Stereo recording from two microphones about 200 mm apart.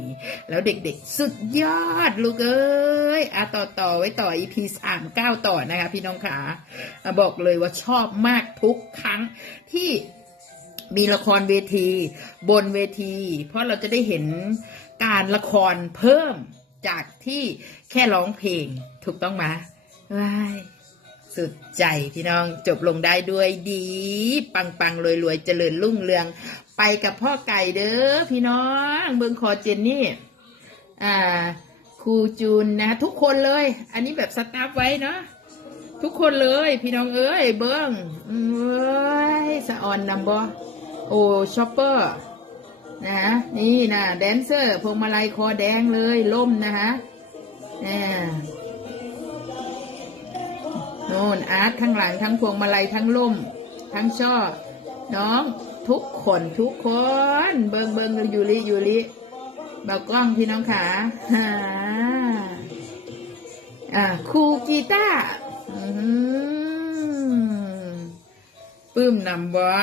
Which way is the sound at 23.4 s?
10° right (ahead or behind).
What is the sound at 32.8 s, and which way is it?
Speech, 15° right (ahead or behind).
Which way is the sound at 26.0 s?
15° right (ahead or behind).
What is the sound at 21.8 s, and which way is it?
Speech, 65° right (ahead or behind).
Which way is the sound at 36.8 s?
10° right (ahead or behind).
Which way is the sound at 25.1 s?
75° right (ahead or behind).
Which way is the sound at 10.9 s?
10° right (ahead or behind).